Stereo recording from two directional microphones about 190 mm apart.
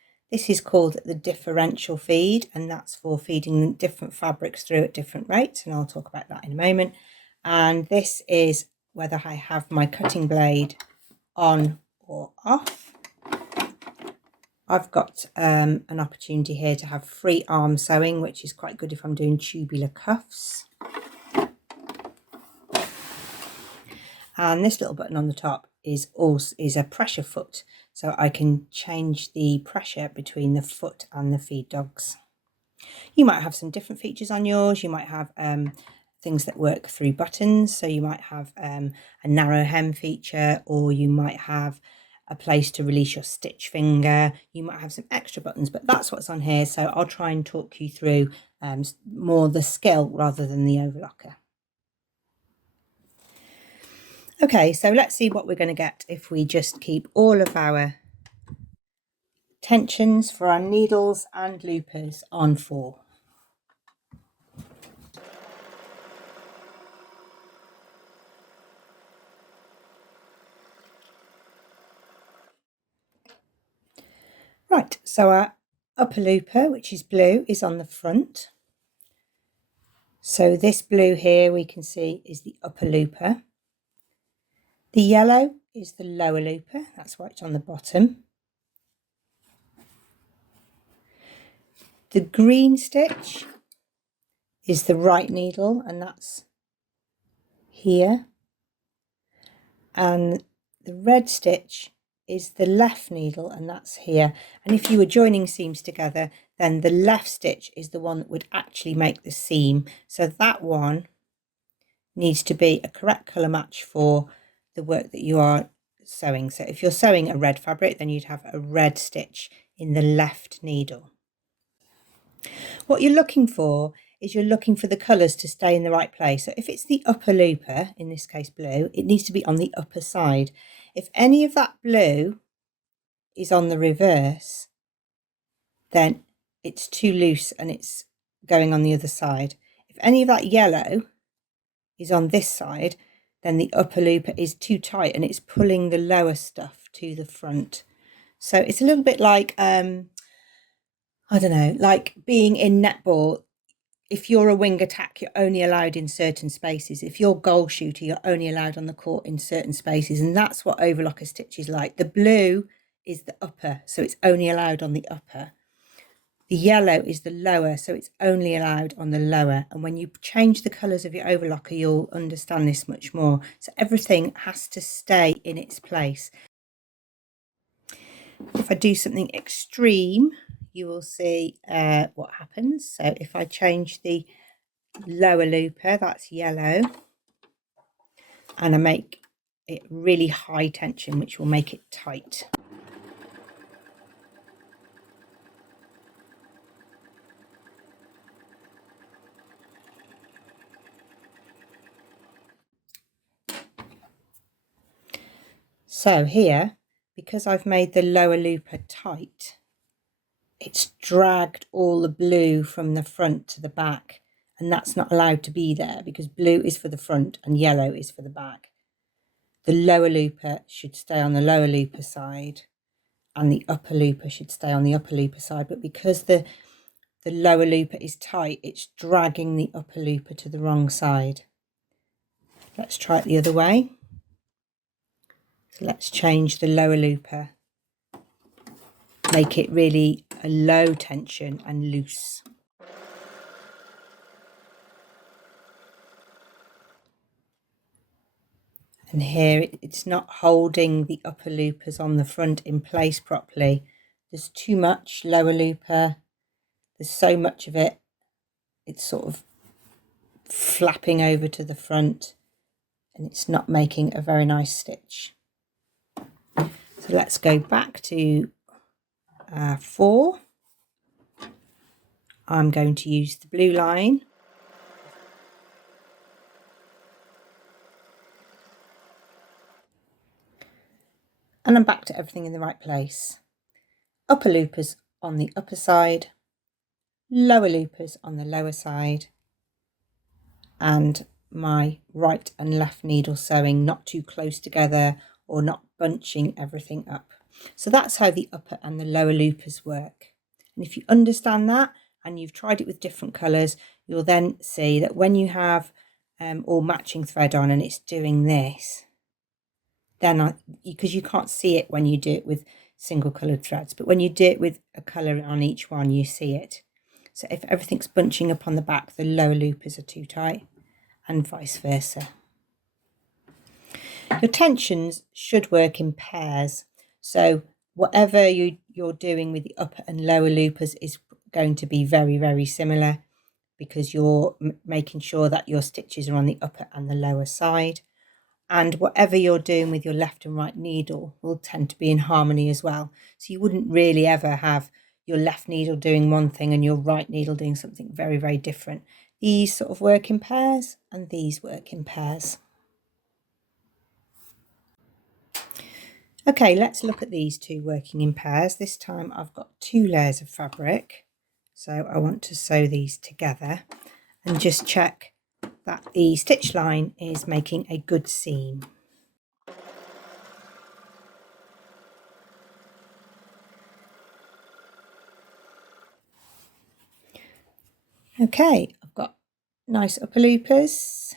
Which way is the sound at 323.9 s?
40° right (ahead or behind).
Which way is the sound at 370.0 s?
5° right (ahead or behind).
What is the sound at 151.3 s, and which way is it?
Speech, 50° right (ahead or behind).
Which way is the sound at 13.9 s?
10° right (ahead or behind).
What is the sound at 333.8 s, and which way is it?
Speech, 35° right (ahead or behind).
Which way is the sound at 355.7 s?
40° right (ahead or behind).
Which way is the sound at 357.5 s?
45° right (ahead or behind).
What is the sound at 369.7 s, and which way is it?
Sewing machine, 10° right (ahead or behind).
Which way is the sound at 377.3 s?
40° right (ahead or behind).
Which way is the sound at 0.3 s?
35° right (ahead or behind).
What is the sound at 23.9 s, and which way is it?
Speech, 35° right (ahead or behind).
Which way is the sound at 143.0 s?
35° right (ahead or behind).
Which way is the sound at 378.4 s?
40° right (ahead or behind).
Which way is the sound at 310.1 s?
35° right (ahead or behind).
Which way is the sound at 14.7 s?
30° right (ahead or behind).